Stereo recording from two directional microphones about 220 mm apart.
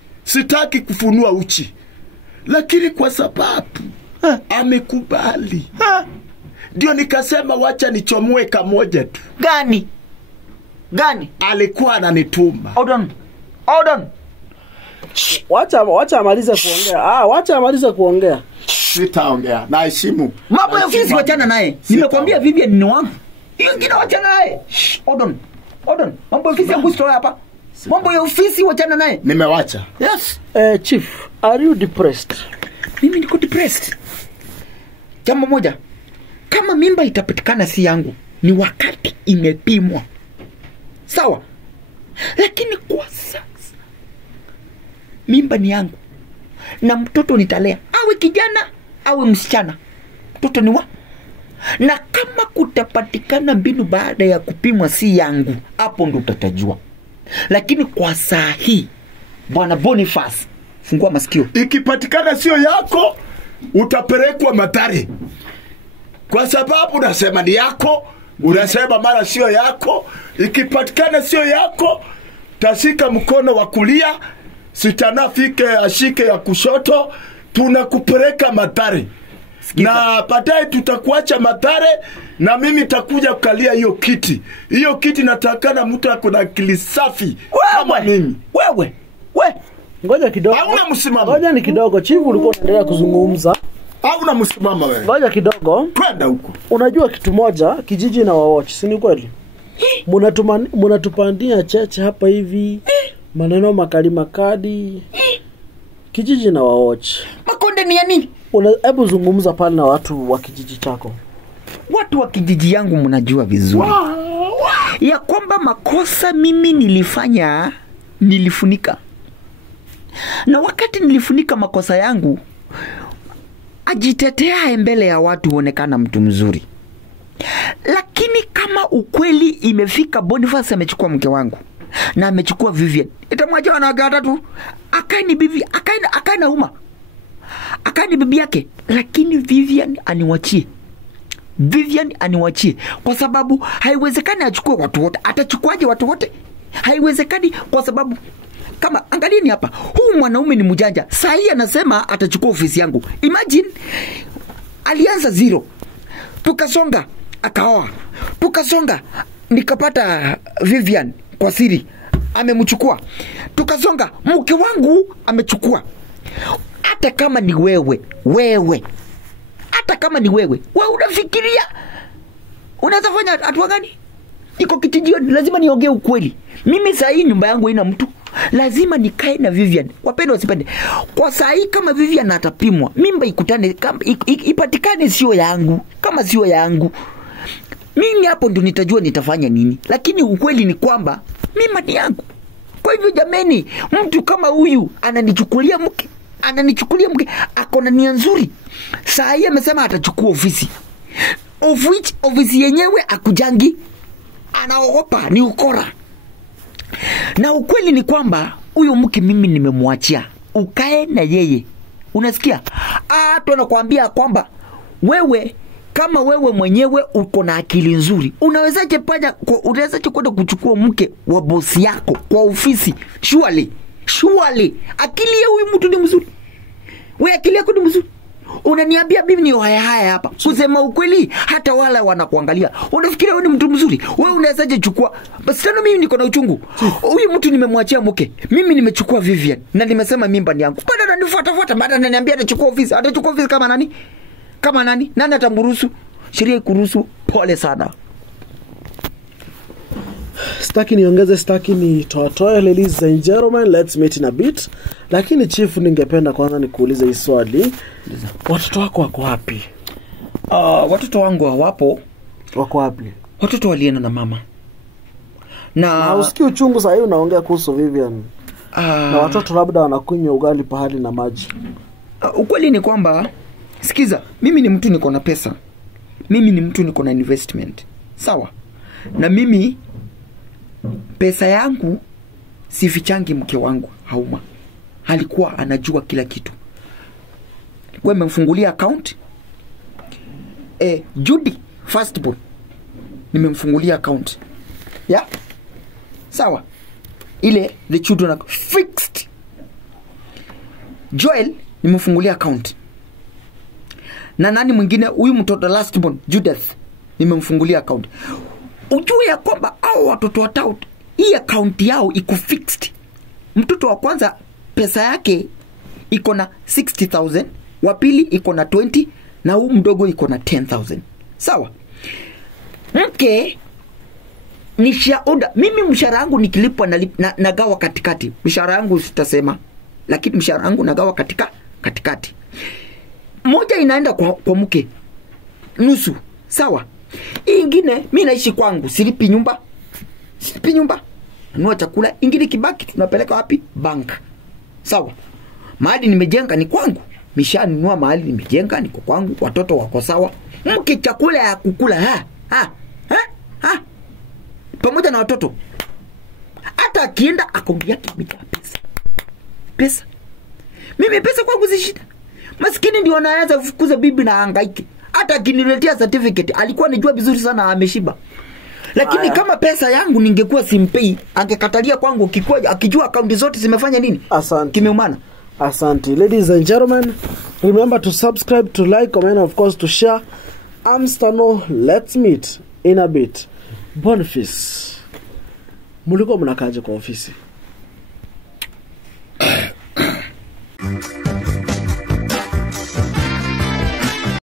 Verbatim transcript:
Sitaki kufunua uchi. Lakini kwa sababu ha. amekubali. Ha. Ndio nikasema wacha nichomoe kamoja tu. Gani? Gani? Alikuwa ananituma. Hold on. Hold on. Wacha wacha amalize kuongea. Ah, wacha amalize kuongea. Sitaongea. Na heshimu. Mambo ya ofisi wachana naye. Nimekwambia Vivian ni wangu. Hiyo ngine wachana naye. Hold on. Hold on. Mambo ya ofisi yangu story hapa. Mambo ya ofisi wachana naye. Nimewacha. Yes. Eh, uh, Chief, are you depressed? Mimi niko depressed. Jambo moja. Kama mimba itapatikana si yangu, ni wakati imepimwa. Sawa? Lakini kwa sasa mimba ni yangu. Na mtoto nitalea. Awe kijana, awe msichana. Mtoto ni wa. Na kama kutapatikana mbinu baada ya kupimwa si yangu, hapo ndo utatajua. Lakini kwa saa hii, Bwana Boniface, fungua masikio. Ikipatikana sio yako, utapelekwa Mathare. Kwa sababu unasema ni yako, unasema mara sio yako. Ikipatikana sio yako, tasika mkono wa kulia, sitanafike ashike ya kushoto, tunakupeleka Mathare. Na baadaye tutakuacha Mathare na mimi takuja kukalia hiyo kiti. Hiyo kiti natakana mtu ako na akili safi kama mimi. Wewe, we. Ngoja kidogo. Hauna msimamo. Ngoja ni kidogo. Chifu ulikuwa unaendelea kuzungumza. Hauna msimamo wewe. Ngoja kidogo. Kwenda huko. Unajua kitu moja, kijiji na watch, si ni kweli? Mnatuma mnatupandia cheche hapa hivi. Maneno makali makadi. Kijiji na watch. Makonde ni ya nini? Hebu zungumza pale na watu wa kijiji chako. Watu wa kijiji yangu mnajua vizuri. Wow. Ya kwamba makosa mimi nilifanya, nilifunika. Na wakati nilifunika makosa yangu, ajitetea mbele ya watu huonekana mtu mzuri. Lakini kama ukweli imefika Boniface amechukua mke wangu na amechukua Vivian, itamwacha wanawake watatu, akaini bibi, akaina akaina uma. Akani bibi yake, lakini Vivian aniwachie. Vivian aniwachie kwa sababu haiwezekani achukue watu wote. Atachukuaje watu wote? Haiwezekani kwa sababu kama angalieni hapa, huu mwanaume ni mjanja. Saa hii anasema atachukua ofisi yangu. Imagine alianza zero. Tukasonga akaoa. Tukasonga nikapata Vivian kwa siri, amemchukua. Tukasonga mke wangu amechukua. Hata kama ni wewe, wewe. Hata kama ni wewe, wewe unafikiria unaweza fanya hatua gani? Iko kijiji, lazima niongee ukweli. Mimi saa hii nyumba yangu haina mtu. Lazima nikae na Vivian. Wapende wasipende. Kwa saa hii kama Vivian atapimwa, mimba ikutane ipatikane sio yangu, kama sio yangu, mimi hapo ndo nitajua nitafanya nini. Lakini ukweli ni kwamba mimba ni yangu. Kwa hivyo jameni, mtu kama huyu ananichukulia mke, ananichukulia mke, akona nia nzuri. Saa hii amesema atachukua ofisi. Of which ofisi yenyewe akujangi. Anaogopa ni ukora. Na ukweli ni kwamba huyo mke mimi nimemwachia. Ukae na yeye. Unasikia? Ah, tunakuambia kwamba wewe kama wewe mwenyewe uko na akili nzuri, unawezaje paja unawezaje kwenda kuchukua mke wa bosi yako kwa ofisi? Surely, surely akili ya huyu mtu ni mzuri. Wewe akili yako ni mzuri. Unaniambia mimi ni haya haya hapa. Kusema ukweli hata wala wanakuangalia. Unafikiria wewe ni mtu mzuri? Wewe unawezaje chukua? Basi tena mimi niko na uchungu. Huyu mtu nimemwachia mke. Mimi nimechukua Vivian na nimesema mimba ni yangu. Bado ananifuata fuata, baada ananiambia atachukua ofisi. Atachukua ofisi kama nani? Kama nani? Nani atamruhusu? Sheria ikuruhusu. Pole sana. Staki niongeze, staki ni toatoe. Ladies and gentlemen, let's meet in a bit. Lakini chief, ningependa kwanza nikuulize hii swali. Watoto wako wako wapi? Uh, watoto wangu hawapo. Wako wapi? Watoto walienda na mama. Na, na usikii uchungu sasa hivi unaongea kuhusu Vivian. Uh, na watoto labda wanakunywa ugali pahali na maji. Uh, ukweli ni kwamba, sikiza, mimi ni mtu niko na pesa. Mimi ni mtu niko na investment. Sawa? Na mimi pesa yangu sifichangi mke wangu Hauma. Alikuwa anajua kila kitu. Kwa nimemfungulia account. Eh, Judy firstborn nimemfungulia account. Ya? Sawa. Ile the children are fixed. Joel nimemfungulia account. Na nani mwingine? Huyu mtoto lastborn Judith nimemfungulia account. Ujue ya kwamba hao watoto watatu hii account yao iko fixed. Mtoto wa kwanza pesa yake iko na sixty thousand, wa pili iko na twenty, na huyu mdogo iko na ten thousand. Sawa? Mke ni shaoda. Mimi mshahara wangu nikilipwa na, na nagawa katikati. Mshahara wangu sitasema, lakini mshahara wangu nagawa katika katikati. Moja inaenda kwa, kwa mke nusu. Sawa? Ingine mimi naishi kwangu, silipi nyumba. Silipi nyumba. Nanua chakula, ingine kibaki tunapeleka wapi? Bank. Sawa? Mahali nimejenga ni kwangu. Mishanunua mahali nimejenga niko kwangu, watoto wako sawa. Mke chakula ya kukula ha. Ha. Ha? Ha? Pamoja na watoto. Hata akienda akaunti yake imejaa pesa. Pesa. Mimi pesa kwangu si shida. Maskini ndio anaanza kufukuza bibi na hangaike. Hata akiniletea certificate alikuwa anajua vizuri sana ameshiba. Lakini Aya. kama pesa yangu ningekuwa simpei, angekatalia kwangu kikwaje akijua akaunti zote zimefanya nini? Asante. Kimeumana. Asante. Ladies and gentlemen, remember to subscribe, to like, comment, of course to share. I'm Stano. Let's meet in a bit. Boniface. Mulikuwa mnakaje kwa ofisi?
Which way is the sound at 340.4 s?
40° left (ahead or behind).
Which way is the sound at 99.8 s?
40° left (ahead or behind).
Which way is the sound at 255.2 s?
50° left (ahead or behind).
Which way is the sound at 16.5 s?
30° left (ahead or behind).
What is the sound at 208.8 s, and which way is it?
Speech, 50° left (ahead or behind).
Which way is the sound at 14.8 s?
30° left (ahead or behind).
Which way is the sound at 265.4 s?
40° left (ahead or behind).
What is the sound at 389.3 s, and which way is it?
Throat clearing, 50° left (ahead or behind).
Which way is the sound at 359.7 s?
50° left (ahead or behind).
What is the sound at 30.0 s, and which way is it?
Speech, 25° right (ahead or behind).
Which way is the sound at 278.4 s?
55° left (ahead or behind).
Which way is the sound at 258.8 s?
25° left (ahead or behind).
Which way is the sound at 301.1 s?
45° left (ahead or behind).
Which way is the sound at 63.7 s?
45° left (ahead or behind).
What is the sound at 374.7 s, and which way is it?
Speech, 35° left (ahead or behind).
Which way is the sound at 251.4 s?
40° left (ahead or behind).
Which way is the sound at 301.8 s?
45° left (ahead or behind).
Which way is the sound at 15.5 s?
15° left (ahead or behind).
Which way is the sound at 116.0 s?
55° left (ahead or behind).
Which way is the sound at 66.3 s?
50° left (ahead or behind).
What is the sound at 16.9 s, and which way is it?
Speech, 10° left (ahead or behind).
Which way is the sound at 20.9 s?
45° left (ahead or behind).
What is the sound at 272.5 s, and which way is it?
Speech, 45° left (ahead or behind).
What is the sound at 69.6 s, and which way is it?
Speech, 50° left (ahead or behind).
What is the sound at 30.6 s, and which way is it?
Speech, 5° right (ahead or behind).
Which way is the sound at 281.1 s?
50° left (ahead or behind).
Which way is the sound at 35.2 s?
50° left (ahead or behind).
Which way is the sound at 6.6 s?
50° left (ahead or behind).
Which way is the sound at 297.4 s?
45° left (ahead or behind).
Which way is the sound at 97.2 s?
10° right (ahead or behind).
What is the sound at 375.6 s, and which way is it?
Speech, 10° left (ahead or behind).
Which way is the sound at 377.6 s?
20° left (ahead or behind).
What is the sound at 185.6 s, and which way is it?
A woman's voice, 40° left (ahead or behind).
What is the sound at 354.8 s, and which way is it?
Speech, 45° left (ahead or behind).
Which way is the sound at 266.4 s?
20° right (ahead or behind).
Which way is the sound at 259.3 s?
45° left (ahead or behind).